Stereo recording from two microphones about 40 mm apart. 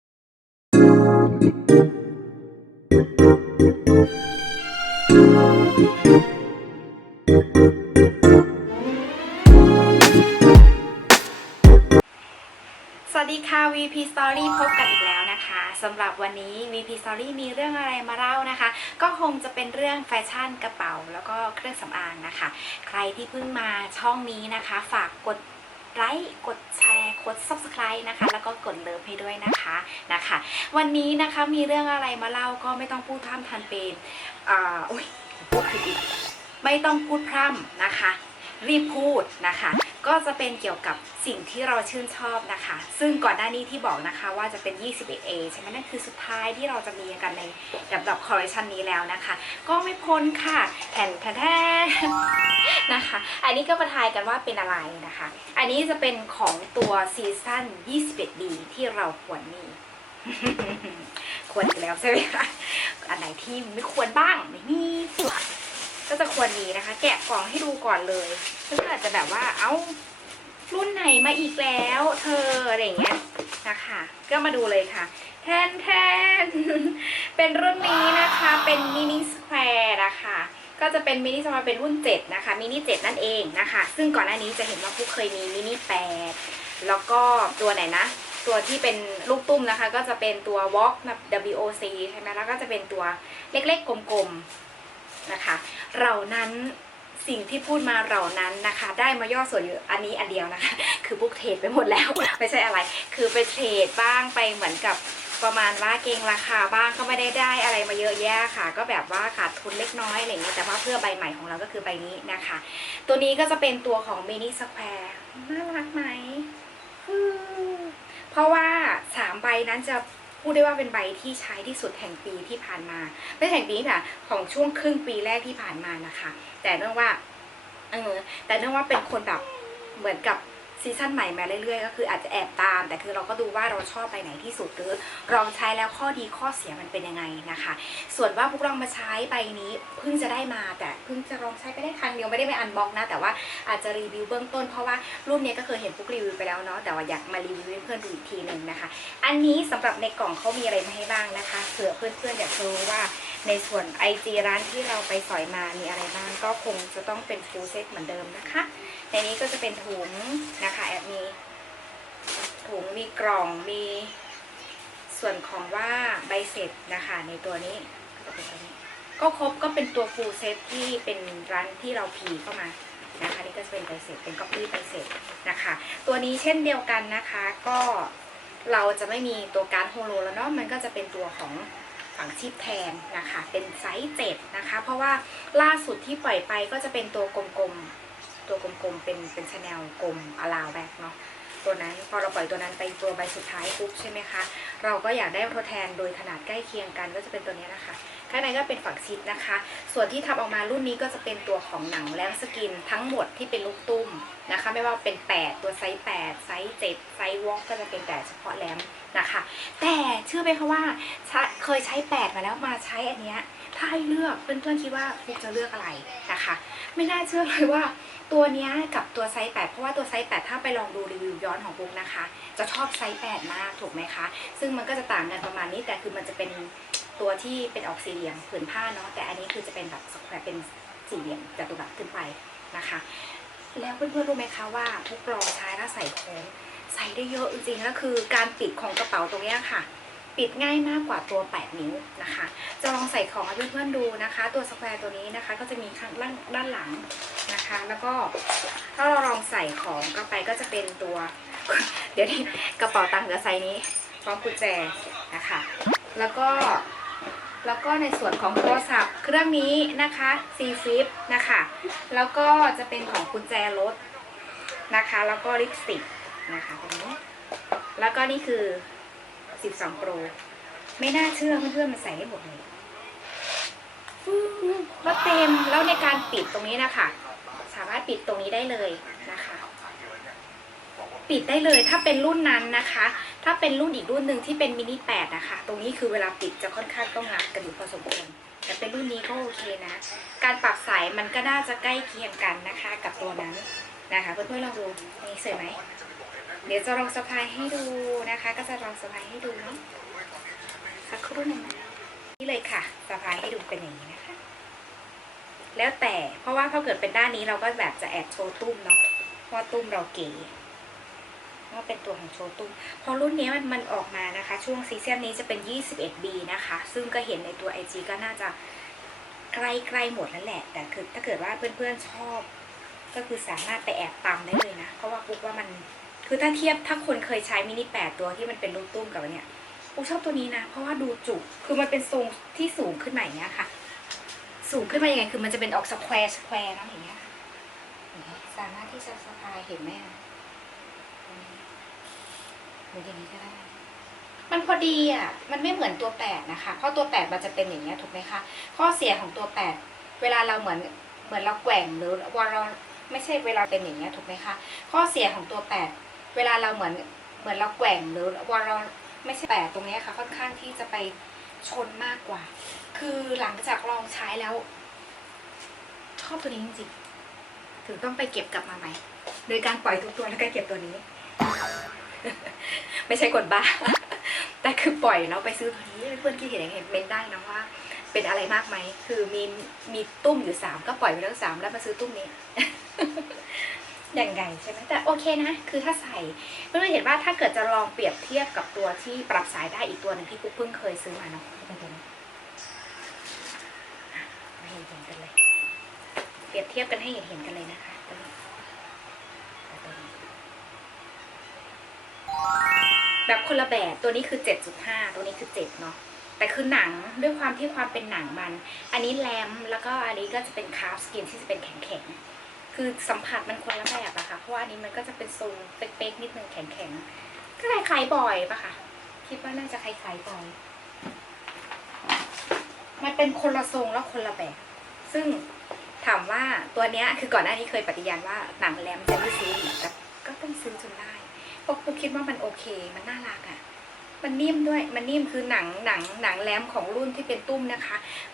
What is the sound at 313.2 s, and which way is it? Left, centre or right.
A woman's voice, centre.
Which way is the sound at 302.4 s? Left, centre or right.
Centre.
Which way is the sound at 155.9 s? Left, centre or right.
Right.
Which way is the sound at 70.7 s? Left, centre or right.
Centre.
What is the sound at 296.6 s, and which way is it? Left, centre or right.
Speech, centre.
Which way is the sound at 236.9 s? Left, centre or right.
Centre.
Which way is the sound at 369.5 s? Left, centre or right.
Centre.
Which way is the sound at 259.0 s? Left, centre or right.
Centre.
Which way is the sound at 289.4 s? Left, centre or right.
Centre.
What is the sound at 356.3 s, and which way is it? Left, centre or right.
A woman's voice, centre.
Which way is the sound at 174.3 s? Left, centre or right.
Right.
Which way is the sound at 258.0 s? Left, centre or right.
Right.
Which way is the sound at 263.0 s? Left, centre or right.
Right.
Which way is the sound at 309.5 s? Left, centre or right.
Centre.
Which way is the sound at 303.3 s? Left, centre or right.
Centre.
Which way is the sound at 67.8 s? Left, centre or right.
Centre.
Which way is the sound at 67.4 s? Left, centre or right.
Centre.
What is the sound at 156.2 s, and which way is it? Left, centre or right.
A woman's voice, centre.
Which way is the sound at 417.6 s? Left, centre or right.
Centre.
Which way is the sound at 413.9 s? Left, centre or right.
Centre.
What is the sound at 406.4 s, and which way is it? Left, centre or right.
A woman's voice, centre.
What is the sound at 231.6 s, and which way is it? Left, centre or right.
A woman's voice, centre.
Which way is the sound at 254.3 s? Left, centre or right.
Centre.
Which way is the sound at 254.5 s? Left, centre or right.
Centre.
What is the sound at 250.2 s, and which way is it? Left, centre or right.
A woman's voice, centre.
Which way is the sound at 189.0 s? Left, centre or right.
Centre.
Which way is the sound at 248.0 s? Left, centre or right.
Centre.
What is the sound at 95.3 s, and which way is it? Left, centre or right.
A woman's voice, centre.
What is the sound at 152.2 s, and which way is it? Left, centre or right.
Speech, right.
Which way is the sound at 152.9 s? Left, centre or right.
Right.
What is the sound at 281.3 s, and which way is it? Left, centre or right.
Speech, centre.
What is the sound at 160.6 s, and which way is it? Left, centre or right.
A woman's voice, centre.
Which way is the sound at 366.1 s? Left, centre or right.
Centre.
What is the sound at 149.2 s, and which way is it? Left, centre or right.
A woman's voice, centre.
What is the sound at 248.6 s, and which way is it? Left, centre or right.
A woman's voice, centre.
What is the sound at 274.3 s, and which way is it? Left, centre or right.
A woman's voice, centre.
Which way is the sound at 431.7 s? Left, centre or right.
Centre.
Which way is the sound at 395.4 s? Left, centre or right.
Centre.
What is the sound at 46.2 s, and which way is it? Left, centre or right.
Speech, centre.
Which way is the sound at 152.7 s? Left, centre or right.
Right.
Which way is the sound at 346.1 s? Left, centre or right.
Centre.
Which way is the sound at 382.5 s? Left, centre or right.
Centre.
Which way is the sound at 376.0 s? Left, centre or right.
Centre.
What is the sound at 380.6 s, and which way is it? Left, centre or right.
A woman's voice, centre.